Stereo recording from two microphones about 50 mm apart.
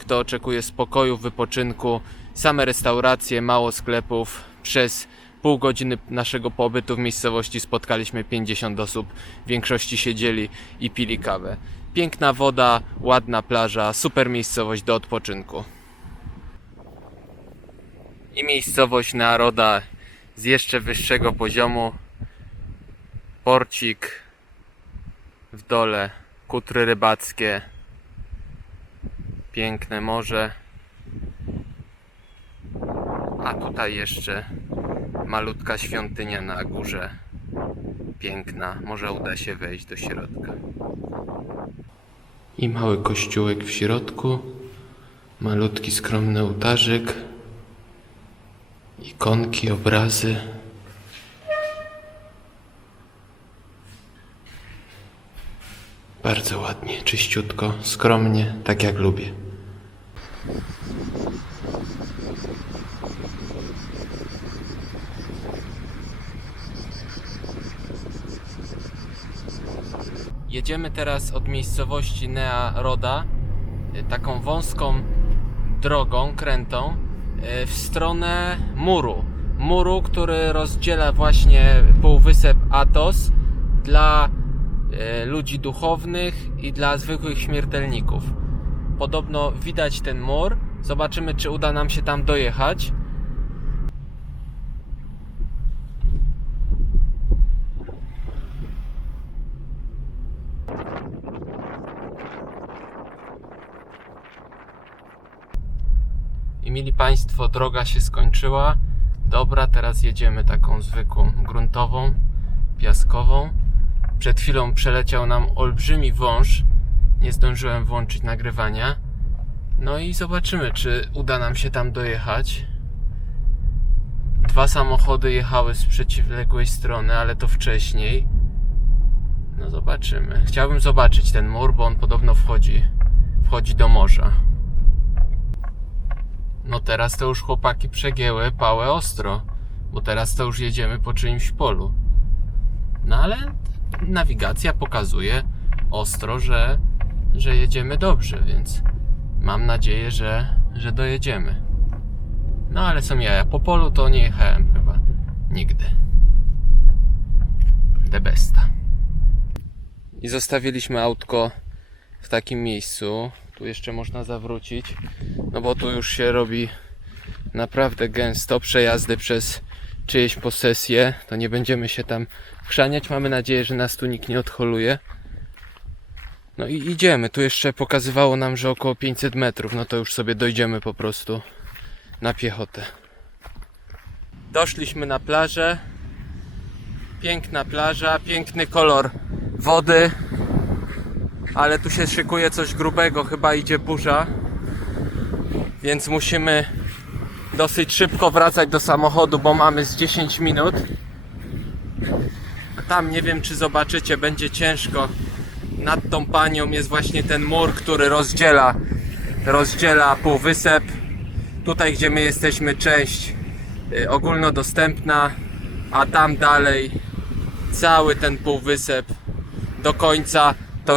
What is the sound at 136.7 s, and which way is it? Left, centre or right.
Speech, centre.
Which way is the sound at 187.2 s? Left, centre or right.
Centre.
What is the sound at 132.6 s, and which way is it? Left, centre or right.
Vehicle, centre.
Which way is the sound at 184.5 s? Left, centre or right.
Left.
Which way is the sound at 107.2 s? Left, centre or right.
Centre.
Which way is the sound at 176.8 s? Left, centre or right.
Centre.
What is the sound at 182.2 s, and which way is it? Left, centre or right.
Speech, left.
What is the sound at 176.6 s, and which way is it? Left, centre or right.
Speech, left.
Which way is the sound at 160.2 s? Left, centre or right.
Centre.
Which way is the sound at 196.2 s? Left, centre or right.
Centre.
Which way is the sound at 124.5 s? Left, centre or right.
Centre.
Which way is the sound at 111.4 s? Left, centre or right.
Centre.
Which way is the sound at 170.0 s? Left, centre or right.
Left.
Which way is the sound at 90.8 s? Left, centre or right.
Left.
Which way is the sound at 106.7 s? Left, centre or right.
Centre.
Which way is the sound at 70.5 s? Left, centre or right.
Centre.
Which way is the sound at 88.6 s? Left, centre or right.
Centre.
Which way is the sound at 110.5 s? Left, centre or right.
Centre.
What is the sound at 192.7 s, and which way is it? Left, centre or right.
Speech, left.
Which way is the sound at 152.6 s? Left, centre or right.
Centre.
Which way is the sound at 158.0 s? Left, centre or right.
Centre.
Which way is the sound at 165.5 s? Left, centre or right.
Left.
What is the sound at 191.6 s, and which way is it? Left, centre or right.
Speech, left.